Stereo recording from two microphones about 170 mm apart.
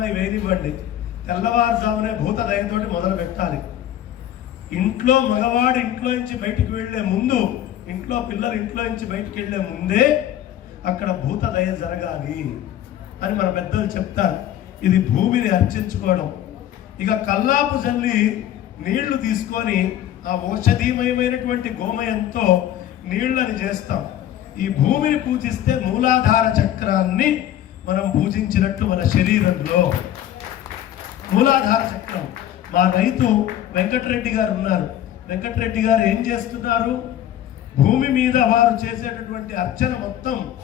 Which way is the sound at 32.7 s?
55° left (ahead or behind).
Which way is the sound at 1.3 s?
55° left (ahead or behind).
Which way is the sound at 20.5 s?
55° left (ahead or behind).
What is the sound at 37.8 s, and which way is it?
A man's voice, 50° left (ahead or behind).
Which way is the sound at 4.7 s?
55° left (ahead or behind).